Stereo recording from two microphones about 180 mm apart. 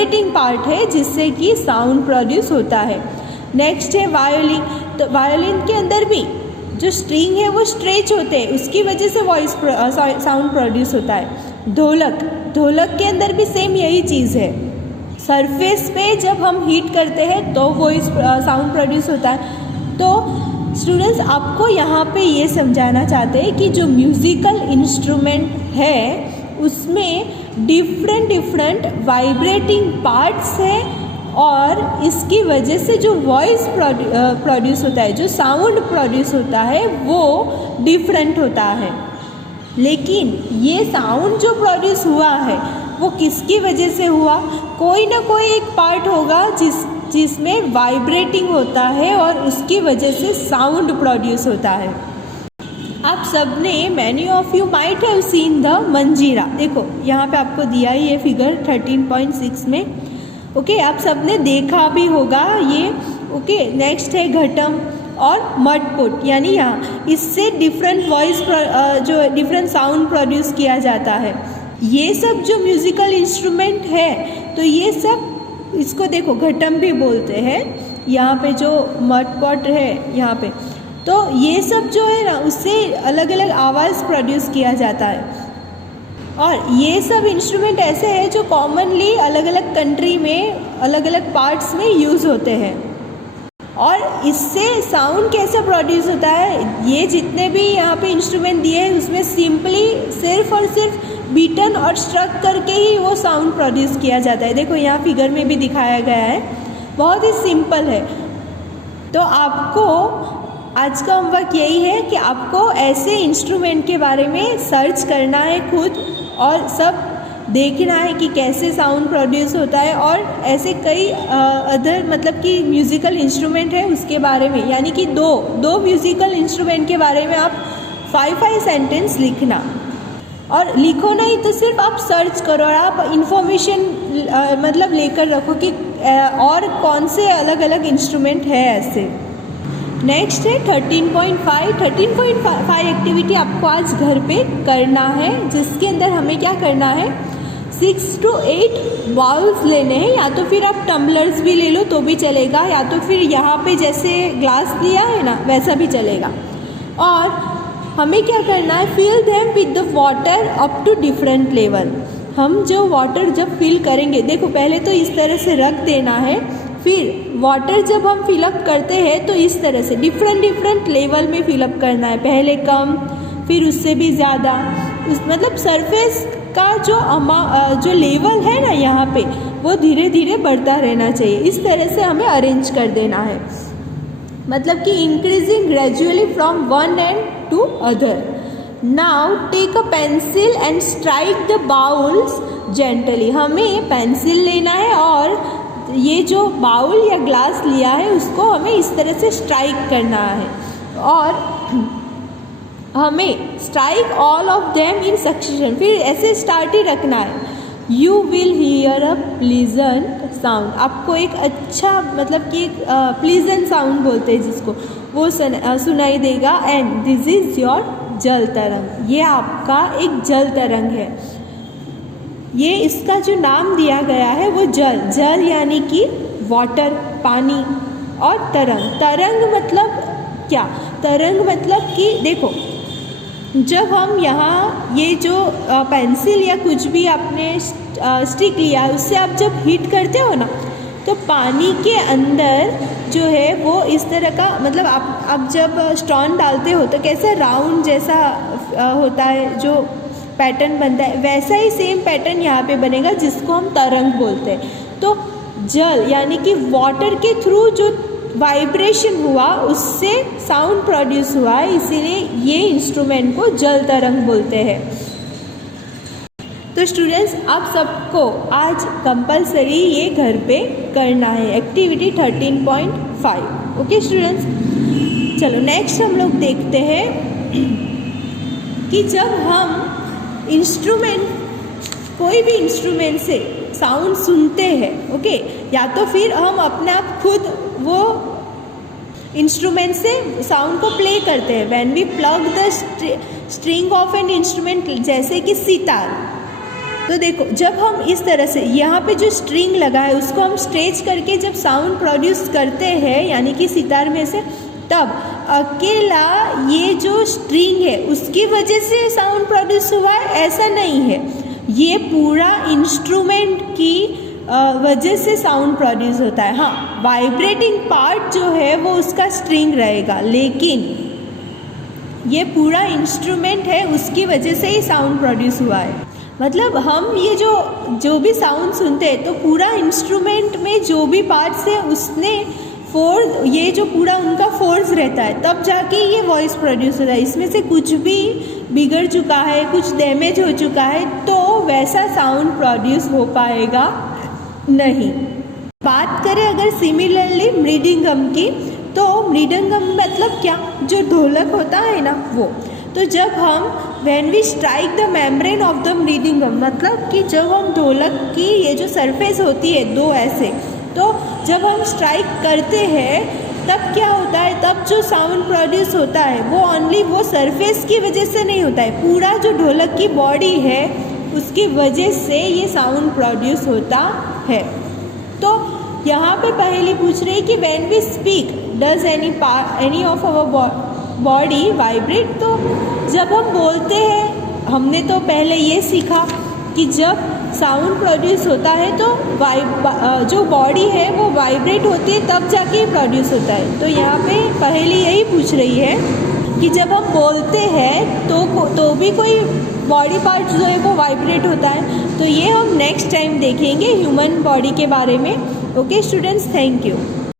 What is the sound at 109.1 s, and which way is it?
A woman's voice, 40° left (ahead or behind).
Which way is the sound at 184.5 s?
20° left (ahead or behind).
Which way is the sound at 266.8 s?
40° left (ahead or behind).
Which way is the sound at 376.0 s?
35° left (ahead or behind).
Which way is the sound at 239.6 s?
35° left (ahead or behind).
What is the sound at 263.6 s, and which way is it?
A woman's voice, 30° left (ahead or behind).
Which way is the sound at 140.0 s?
35° left (ahead or behind).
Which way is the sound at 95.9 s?
35° left (ahead or behind).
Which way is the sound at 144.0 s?
30° left (ahead or behind).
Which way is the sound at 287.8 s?
40° left (ahead or behind).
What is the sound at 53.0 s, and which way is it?
A woman's voice, 35° left (ahead or behind).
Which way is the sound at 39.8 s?
40° left (ahead or behind).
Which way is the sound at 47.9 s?
35° left (ahead or behind).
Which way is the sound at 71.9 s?
40° left (ahead or behind).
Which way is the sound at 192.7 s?
30° left (ahead or behind).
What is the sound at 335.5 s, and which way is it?
A woman's voice, 40° left (ahead or behind).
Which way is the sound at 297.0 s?
45° left (ahead or behind).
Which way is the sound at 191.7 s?
25° left (ahead or behind).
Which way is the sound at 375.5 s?
35° left (ahead or behind).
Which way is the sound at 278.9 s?
35° left (ahead or behind).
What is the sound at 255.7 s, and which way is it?
A woman's voice, 35° left (ahead or behind).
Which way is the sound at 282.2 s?
35° left (ahead or behind).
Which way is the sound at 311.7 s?
40° left (ahead or behind).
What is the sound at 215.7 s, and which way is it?
A woman's voice, 30° left (ahead or behind).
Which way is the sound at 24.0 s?
30° left (ahead or behind).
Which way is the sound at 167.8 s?
25° left (ahead or behind).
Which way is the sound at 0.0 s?
30° left (ahead or behind).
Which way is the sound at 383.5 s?
35° left (ahead or behind).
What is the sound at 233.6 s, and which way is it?
A woman's voice, 40° left (ahead or behind).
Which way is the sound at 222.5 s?
35° left (ahead or behind).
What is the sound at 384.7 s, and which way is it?
A woman's voice, 35° left (ahead or behind).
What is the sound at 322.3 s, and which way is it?
A woman's voice, 40° left (ahead or behind).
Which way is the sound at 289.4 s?
40° left (ahead or behind).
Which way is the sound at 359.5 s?
40° left (ahead or behind).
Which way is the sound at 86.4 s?
35° left (ahead or behind).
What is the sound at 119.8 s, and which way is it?
A woman's voice, 35° left (ahead or behind).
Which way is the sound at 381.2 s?
35° left (ahead or behind).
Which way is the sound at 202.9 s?
25° left (ahead or behind).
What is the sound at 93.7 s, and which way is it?
A woman's voice, 40° left (ahead or behind).